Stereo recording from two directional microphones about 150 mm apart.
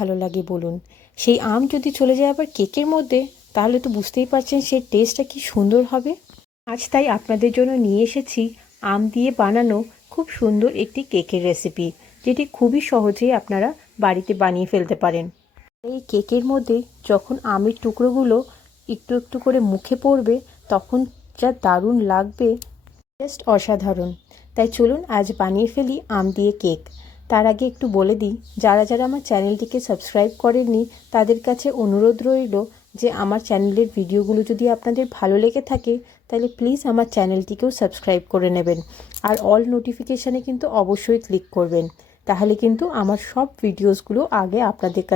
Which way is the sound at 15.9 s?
20° left (ahead or behind).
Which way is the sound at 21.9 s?
10° left (ahead or behind).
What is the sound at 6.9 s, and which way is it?
Speech, 5° left (ahead or behind).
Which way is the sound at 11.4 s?
10° left (ahead or behind).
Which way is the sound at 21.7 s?
5° right (ahead or behind).